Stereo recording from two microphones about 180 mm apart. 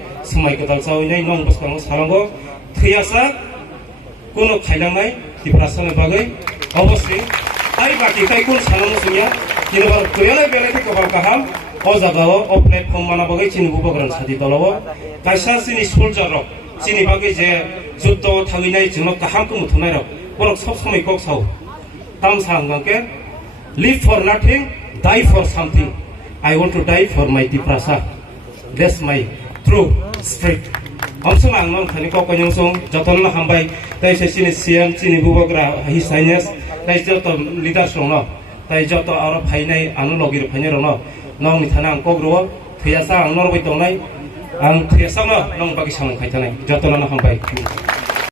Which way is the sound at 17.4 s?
55° left (ahead or behind).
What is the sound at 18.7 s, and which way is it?
A man's voice, 55° left (ahead or behind).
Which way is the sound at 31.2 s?
55° left (ahead or behind).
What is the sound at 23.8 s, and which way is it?
A man's voice, 55° left (ahead or behind).